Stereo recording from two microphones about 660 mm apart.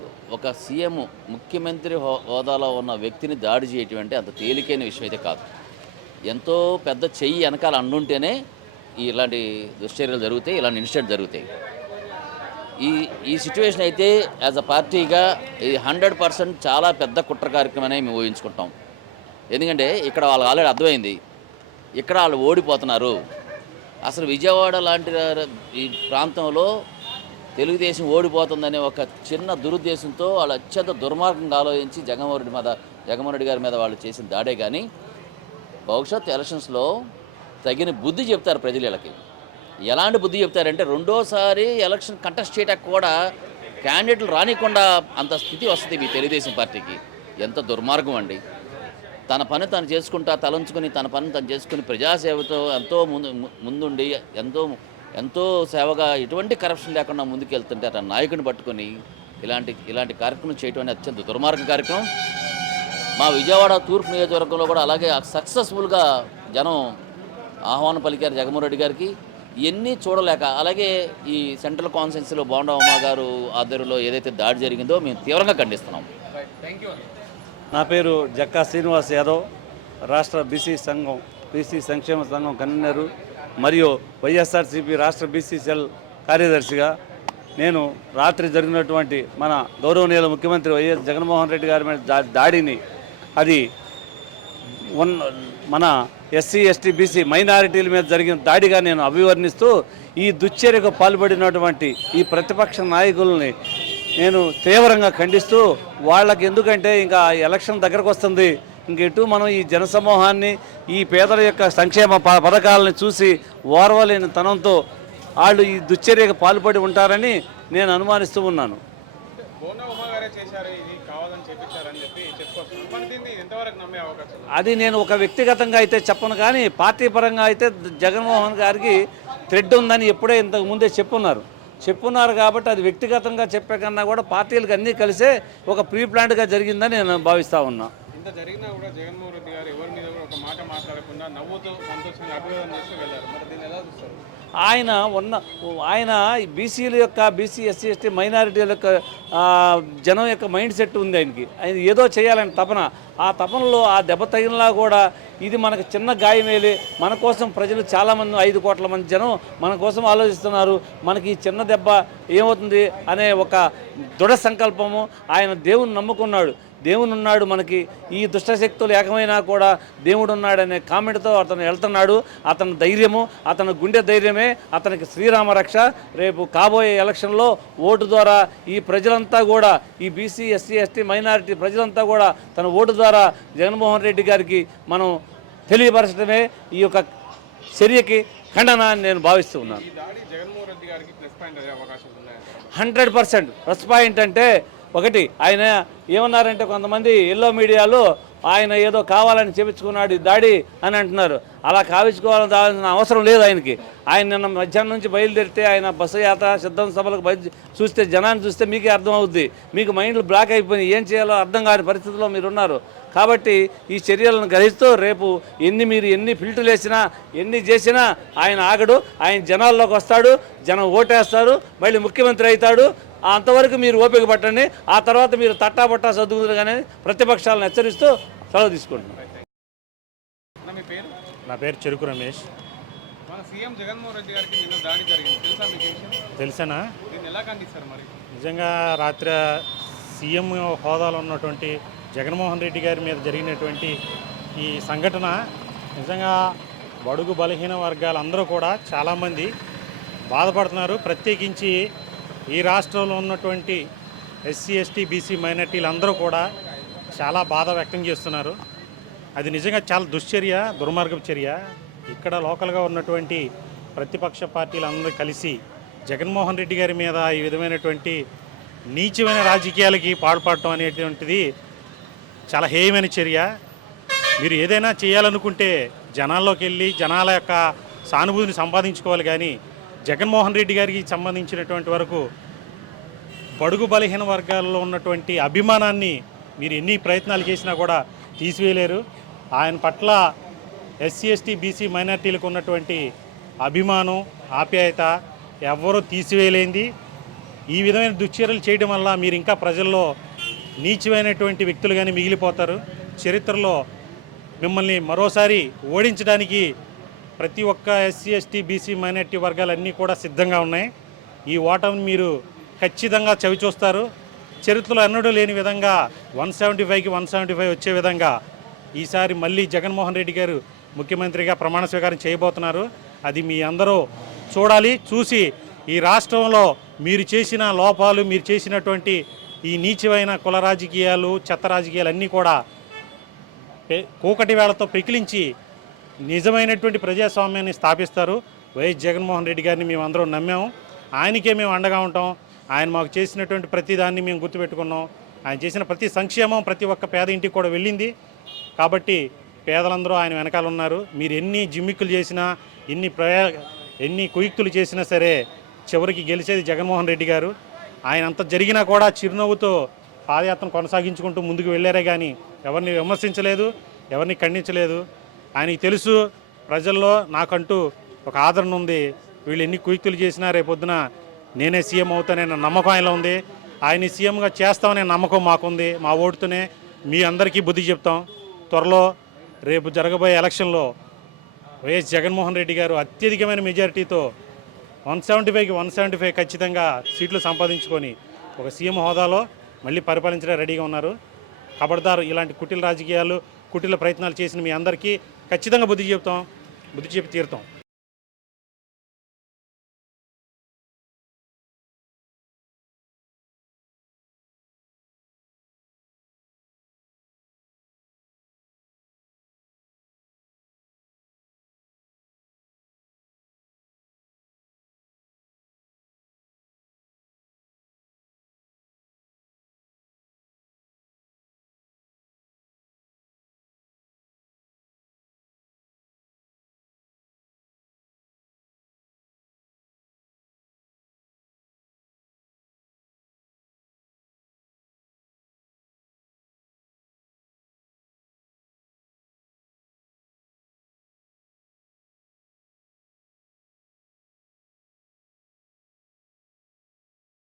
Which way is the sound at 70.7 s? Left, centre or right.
Right.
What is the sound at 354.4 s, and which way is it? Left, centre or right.
A man's voice, right.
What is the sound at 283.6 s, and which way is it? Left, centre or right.
A man's voice, right.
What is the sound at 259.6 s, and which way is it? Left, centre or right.
Speech, right.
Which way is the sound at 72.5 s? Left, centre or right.
Right.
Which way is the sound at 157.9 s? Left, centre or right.
Right.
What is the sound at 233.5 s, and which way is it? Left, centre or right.
Speech, left.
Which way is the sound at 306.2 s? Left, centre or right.
Right.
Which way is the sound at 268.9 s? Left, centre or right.
Right.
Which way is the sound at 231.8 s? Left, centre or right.
Right.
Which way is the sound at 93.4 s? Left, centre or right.
Right.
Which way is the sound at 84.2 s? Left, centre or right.
Right.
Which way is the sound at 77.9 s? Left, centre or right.
Right.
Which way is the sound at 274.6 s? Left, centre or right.
Right.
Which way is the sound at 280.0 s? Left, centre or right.
Right.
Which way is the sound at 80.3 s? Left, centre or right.
Right.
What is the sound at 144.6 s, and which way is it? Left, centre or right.
A man's voice, right.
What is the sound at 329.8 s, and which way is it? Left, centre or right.
A man's voice, right.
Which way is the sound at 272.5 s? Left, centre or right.
Right.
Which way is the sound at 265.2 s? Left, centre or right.
Right.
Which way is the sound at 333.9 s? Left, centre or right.
Right.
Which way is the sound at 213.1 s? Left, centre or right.
Right.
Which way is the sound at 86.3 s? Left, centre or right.
Right.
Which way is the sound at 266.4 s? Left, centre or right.
Right.